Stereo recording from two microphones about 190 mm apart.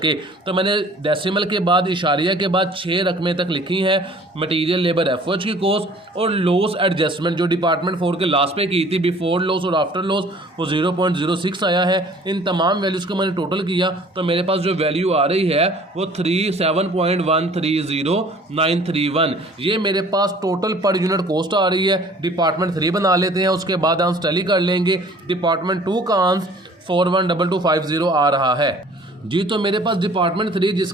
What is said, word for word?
के तो मैंने डेसिमल के बाद इशारिया के बाद छः रकमें तक लिखी हैं मटेरियल लेबर एफर्ट्स की कॉस्ट और लॉस एडजस्टमेंट जो डिपार्टमेंट फोर के लास्ट पे की थी बिफोर लॉस और आफ्टर लॉस वो जीरो पॉइंट जीरो सिक्स आया है। इन तमाम वैल्यूज़ को मैंने टोटल किया तो मेरे पास जो वैल्यू आ रही है वो three seven point one three zero nine three one ये मेरे पास टोटल पर यूनिट कॉस्ट आ रही है। डिपार्टमेंट थ्री बना लेते हैं, उसके बाद हम टैली कर लेंगे। डिपार्टमेंट टू का answer four one double two five zero आ रहा है जी। तो मेरे पास डिपार्टमेंट थ्री जिस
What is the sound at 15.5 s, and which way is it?
A man's voice, 30° right (ahead or behind).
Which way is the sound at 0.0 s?
25° right (ahead or behind).